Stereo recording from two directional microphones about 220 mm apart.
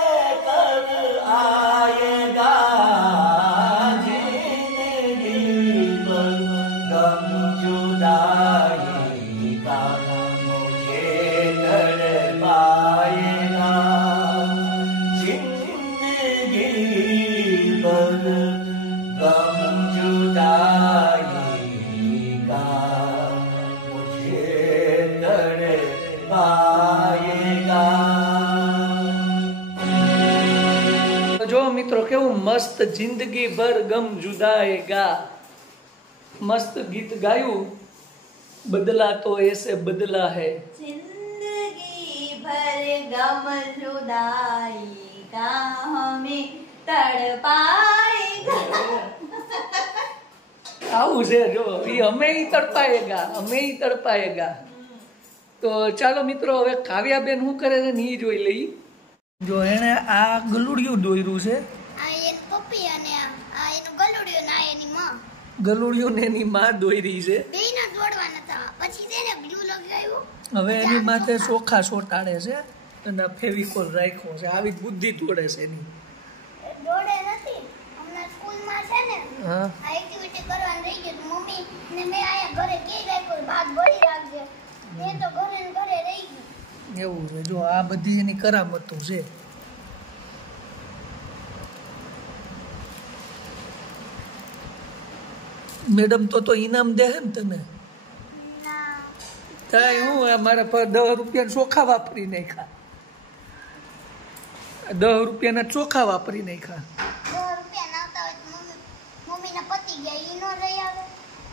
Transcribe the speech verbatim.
મિત્રો કેવું મસ્ત જિંદગી ભર ગમ જુદાએગા મસ્ત ગીત ગાયું બદલા તો ऐसे बदला है जिंदगी भर गम जुदाएगा हमें तड़पाएगा આવું છે જો એ અમે ही તડપાएगा અમે ही તડપાएगा તો ચાલો મિત્રો હવે કાવ્યાબેન શું કરે છે ની જોઈ લઈ જો એને આ ગલુડિયું દોર્યું છે આ એક પપ્પી અને આ એનું ગલુડિયું ના એની માં ગલુડિયું ને એની માં દોરી છે બેયના જોડવાના હતા પછી તેને ગ્લુ લગાવ્યું હવે એની માથે ચોખા ચોટાડે છે અને ફેવિકોલ રાખ્યો છે આવી બુદ્ધિ તોડે છે એની દોડે નથી હમણાં સ્કૂલમાં છે ને હા આ એક્ટિવિટી કરવાની રહી ગઈ મમ્મી ને મે આયા ઘરે કે રાખ્યો ભાત ભરી રાખજે મે તો ઘરે ને ઘરે રહી ગઈ એવું છે જો આ બધી એની કરામતો છે મેડમ તો તો ઇનામ દે હે ને તને ના તાય હું મારા પર દસ રૂપિયા ચોખા વાપરી નાખ્યા દસ રૂપિયાના ચોખા વાપરી નાખ્યા દસ રૂપિયા નાતા હોય મમ્મી મમ્મીના પતિ ગયા ઈ નો રહી આવે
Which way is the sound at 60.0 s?
10° left (ahead or behind).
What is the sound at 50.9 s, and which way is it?
A woman's voice, 10° left (ahead or behind).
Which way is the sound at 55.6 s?
Centre (ahead or behind).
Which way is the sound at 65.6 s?
15° right (ahead or behind).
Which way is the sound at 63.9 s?
50° left (ahead or behind).